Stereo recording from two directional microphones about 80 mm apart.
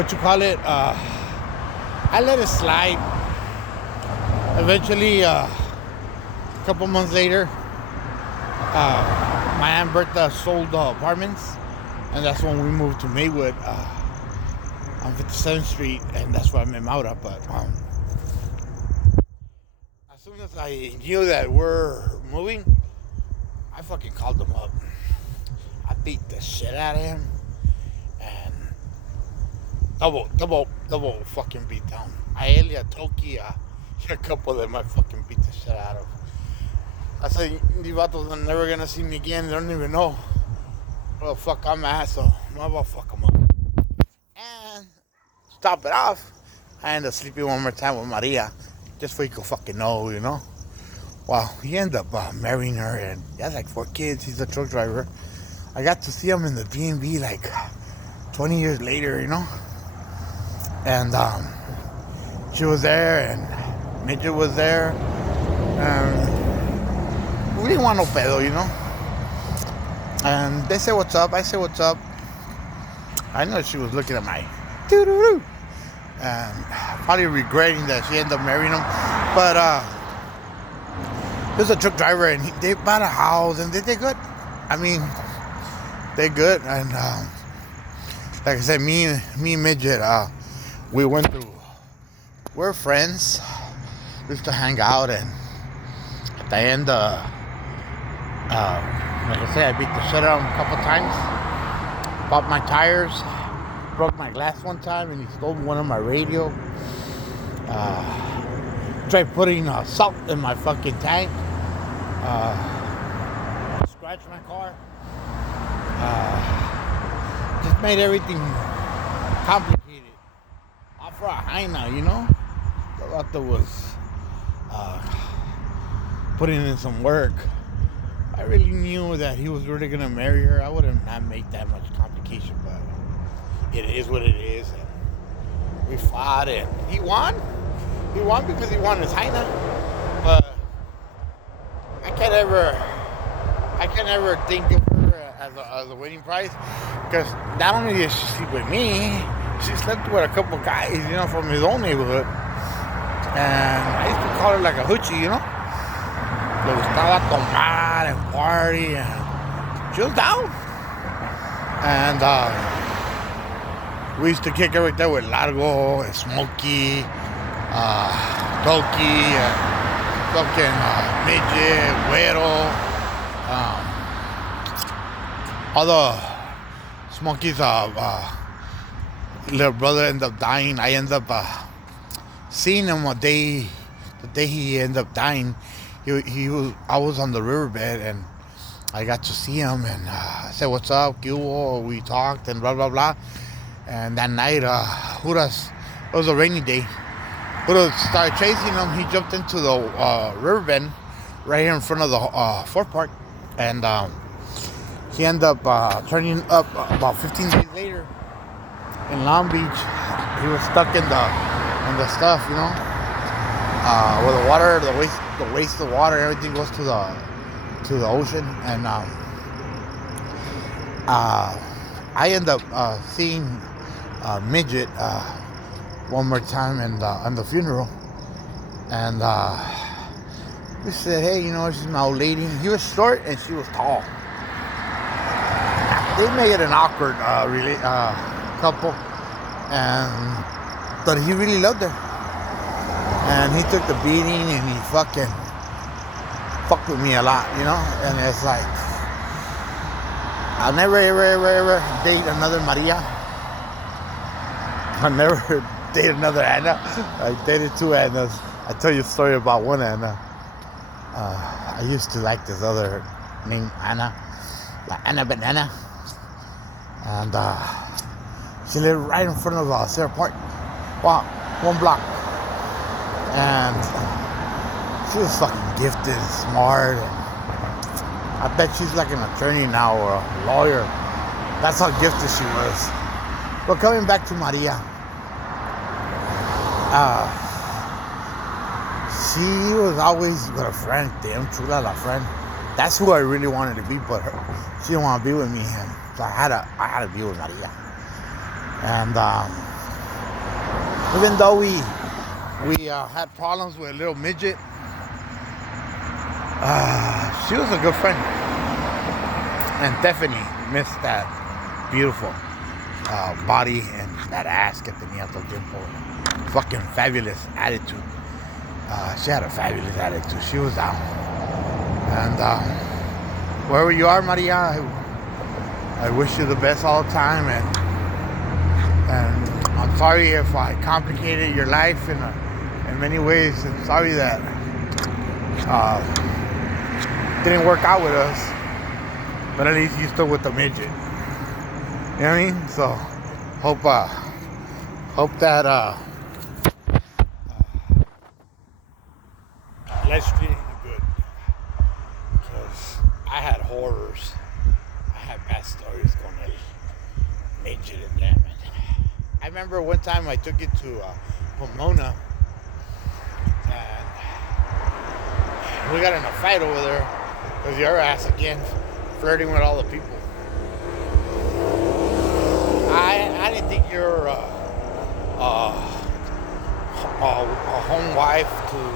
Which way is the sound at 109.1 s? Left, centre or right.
Left.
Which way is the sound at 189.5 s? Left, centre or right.
Left.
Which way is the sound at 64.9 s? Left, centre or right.
Centre.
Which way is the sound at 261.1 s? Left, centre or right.
Left.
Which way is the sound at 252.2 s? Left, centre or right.
Left.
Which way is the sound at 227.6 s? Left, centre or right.
Left.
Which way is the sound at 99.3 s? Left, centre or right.
Left.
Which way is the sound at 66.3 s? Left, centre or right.
Centre.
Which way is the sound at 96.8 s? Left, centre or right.
Left.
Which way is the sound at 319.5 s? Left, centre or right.
Left.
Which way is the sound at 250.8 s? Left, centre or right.
Left.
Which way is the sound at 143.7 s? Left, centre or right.
Left.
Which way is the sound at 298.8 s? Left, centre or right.
Left.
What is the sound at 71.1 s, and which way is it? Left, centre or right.
Speech, left.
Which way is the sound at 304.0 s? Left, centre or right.
Left.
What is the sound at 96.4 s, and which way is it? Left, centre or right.
Speech, left.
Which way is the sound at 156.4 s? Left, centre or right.
Left.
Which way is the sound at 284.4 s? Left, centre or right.
Left.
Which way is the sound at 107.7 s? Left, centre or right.
Left.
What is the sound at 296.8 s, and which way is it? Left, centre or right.
Speech, left.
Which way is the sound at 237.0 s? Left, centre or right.
Left.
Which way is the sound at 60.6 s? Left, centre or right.
Left.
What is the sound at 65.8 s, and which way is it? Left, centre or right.
Speech, left.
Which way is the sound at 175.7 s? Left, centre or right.
Left.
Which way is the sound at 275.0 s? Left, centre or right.
Left.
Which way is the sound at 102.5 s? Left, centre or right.
Left.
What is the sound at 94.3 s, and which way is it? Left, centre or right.
Speech, left.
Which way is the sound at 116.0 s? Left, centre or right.
Left.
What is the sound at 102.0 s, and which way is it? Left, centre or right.
Vehicle, left.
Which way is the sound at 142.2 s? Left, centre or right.
Left.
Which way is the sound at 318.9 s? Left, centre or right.
Left.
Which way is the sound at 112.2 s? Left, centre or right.
Left.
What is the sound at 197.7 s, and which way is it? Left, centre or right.
Speech, left.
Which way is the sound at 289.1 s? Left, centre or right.
Left.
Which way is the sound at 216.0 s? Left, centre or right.
Left.